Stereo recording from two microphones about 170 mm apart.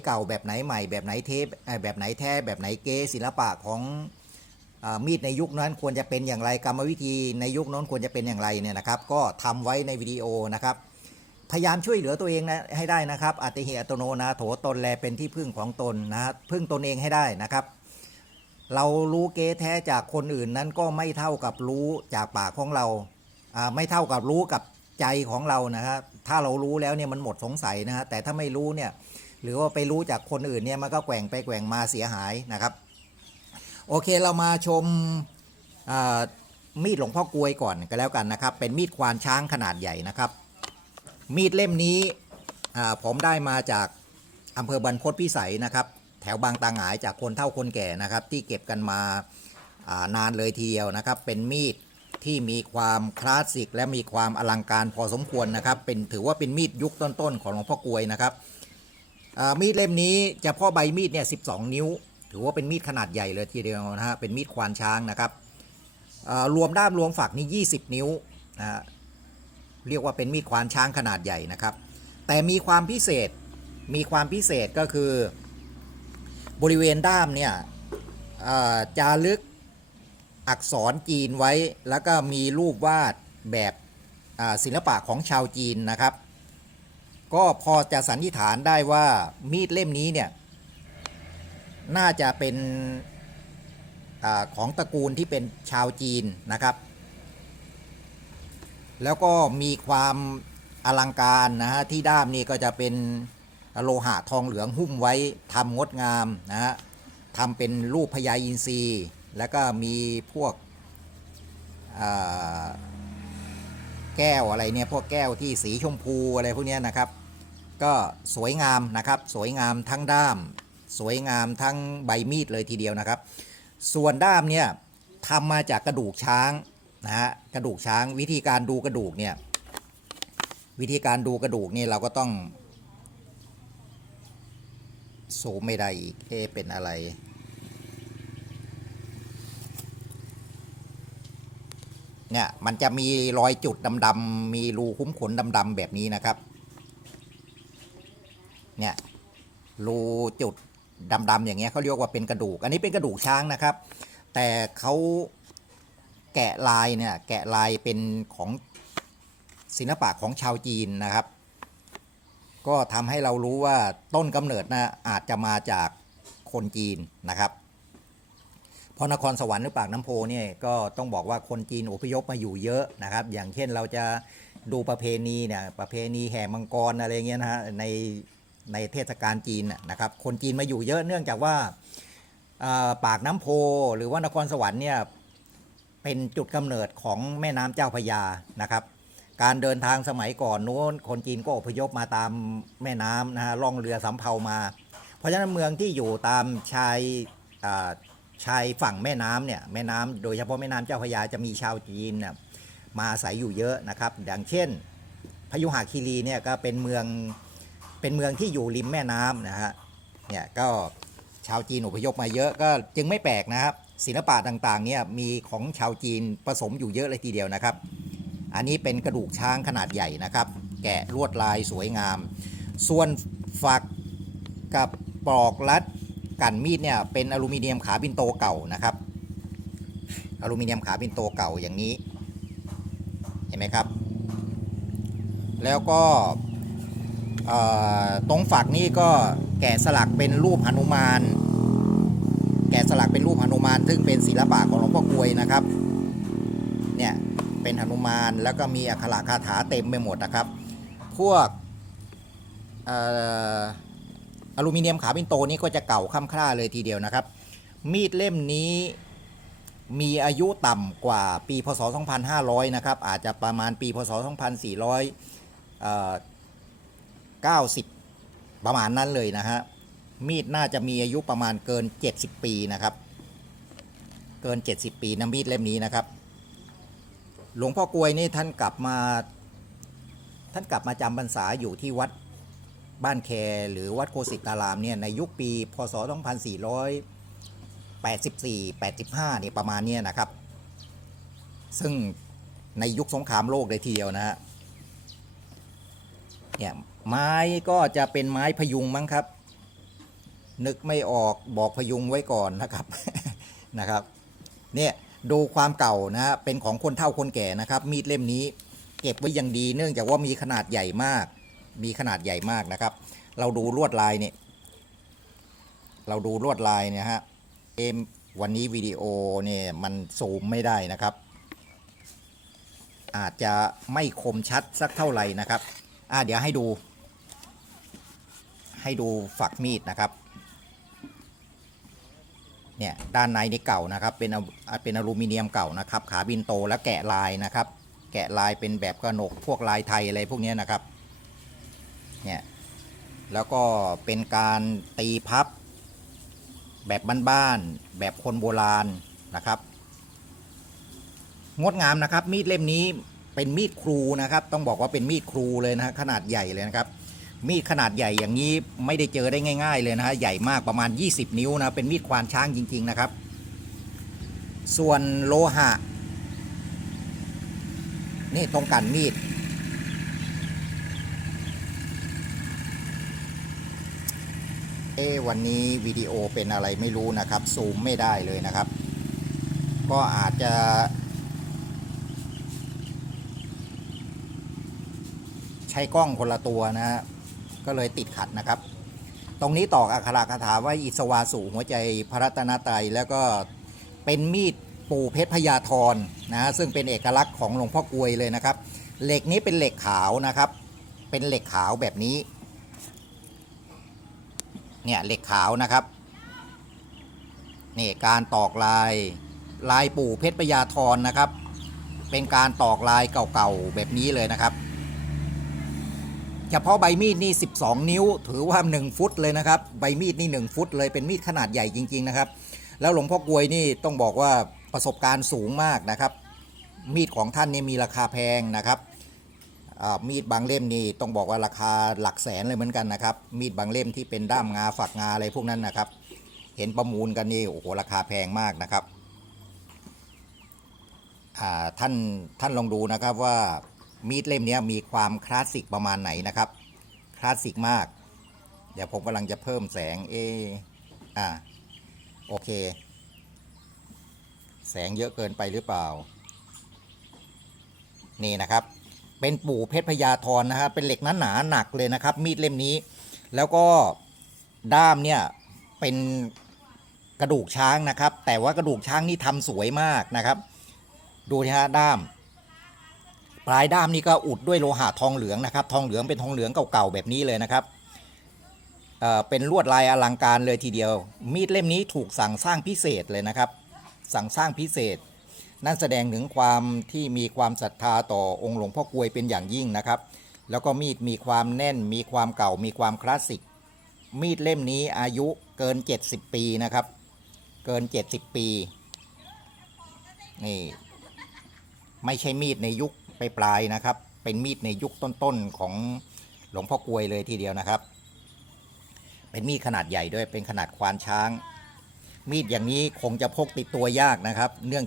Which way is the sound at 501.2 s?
Centre (ahead or behind).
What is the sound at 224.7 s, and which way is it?
Speech, 15° right (ahead or behind).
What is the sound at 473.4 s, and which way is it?
Speech, 10° right (ahead or behind).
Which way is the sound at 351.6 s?
10° right (ahead or behind).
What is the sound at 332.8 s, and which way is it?
Speech, 15° right (ahead or behind).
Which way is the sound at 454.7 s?
10° right (ahead or behind).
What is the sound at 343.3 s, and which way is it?
Speech, 15° right (ahead or behind).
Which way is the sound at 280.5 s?
15° right (ahead or behind).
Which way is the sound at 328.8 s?
10° right (ahead or behind).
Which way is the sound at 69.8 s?
15° right (ahead or behind).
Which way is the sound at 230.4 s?
15° right (ahead or behind).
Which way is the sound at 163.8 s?
15° right (ahead or behind).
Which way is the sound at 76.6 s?
15° right (ahead or behind).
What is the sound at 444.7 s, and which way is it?
Speech, 15° right (ahead or behind).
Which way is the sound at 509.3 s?
10° right (ahead or behind).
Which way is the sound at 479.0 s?
5° right (ahead or behind).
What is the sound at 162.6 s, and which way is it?
Speech, 15° right (ahead or behind).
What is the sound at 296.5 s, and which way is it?
Speech, 10° right (ahead or behind).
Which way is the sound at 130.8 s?
15° right (ahead or behind).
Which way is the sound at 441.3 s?
15° right (ahead or behind).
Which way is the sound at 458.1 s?
10° right (ahead or behind).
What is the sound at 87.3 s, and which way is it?
Speech, 15° right (ahead or behind).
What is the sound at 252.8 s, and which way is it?
Speech, 15° right (ahead or behind).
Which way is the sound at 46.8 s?
15° right (ahead or behind).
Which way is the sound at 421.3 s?
15° right (ahead or behind).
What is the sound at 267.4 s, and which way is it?
Speech, 10° right (ahead or behind).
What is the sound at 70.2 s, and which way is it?
Speech, 15° right (ahead or behind).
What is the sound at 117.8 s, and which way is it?
Speech, 15° right (ahead or behind).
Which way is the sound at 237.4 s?
15° right (ahead or behind).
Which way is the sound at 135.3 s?
15° right (ahead or behind).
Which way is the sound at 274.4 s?
15° right (ahead or behind).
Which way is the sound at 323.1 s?
15° right (ahead or behind).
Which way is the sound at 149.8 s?
15° right (ahead or behind).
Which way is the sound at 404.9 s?
15° right (ahead or behind).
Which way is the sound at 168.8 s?
15° right (ahead or behind).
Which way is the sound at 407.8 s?
15° right (ahead or behind).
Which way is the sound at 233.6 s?
15° right (ahead or behind).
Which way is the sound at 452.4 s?
15° right (ahead or behind).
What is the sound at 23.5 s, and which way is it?
Speech, 15° right (ahead or behind).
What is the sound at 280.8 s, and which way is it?
Speech, 15° right (ahead or behind).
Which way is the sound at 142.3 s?
15° right (ahead or behind).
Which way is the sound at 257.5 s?
10° right (ahead or behind).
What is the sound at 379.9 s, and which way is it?
A man's voice, 15° right (ahead or behind).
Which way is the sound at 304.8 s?
15° right (ahead or behind).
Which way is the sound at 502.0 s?
10° right (ahead or behind).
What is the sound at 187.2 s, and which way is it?
A man's voice, 10° right (ahead or behind).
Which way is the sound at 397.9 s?
15° right (ahead or behind).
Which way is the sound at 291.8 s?
15° right (ahead or behind).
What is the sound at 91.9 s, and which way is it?
Speech, 15° right (ahead or behind).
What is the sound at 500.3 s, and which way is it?
A man's voice, 10° right (ahead or behind).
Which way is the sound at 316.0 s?
15° right (ahead or behind).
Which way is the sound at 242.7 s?
15° right (ahead or behind).